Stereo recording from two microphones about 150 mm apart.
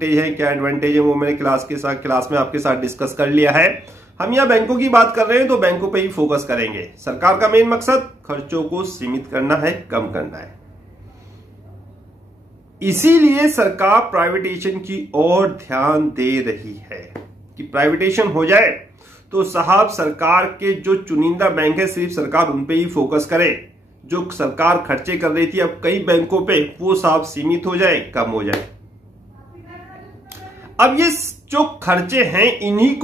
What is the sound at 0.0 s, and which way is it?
A man's voice, 15° right (ahead or behind).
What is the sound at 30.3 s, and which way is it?
Speech, 20° right (ahead or behind).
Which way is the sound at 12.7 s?
15° right (ahead or behind).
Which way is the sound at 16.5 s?
20° right (ahead or behind).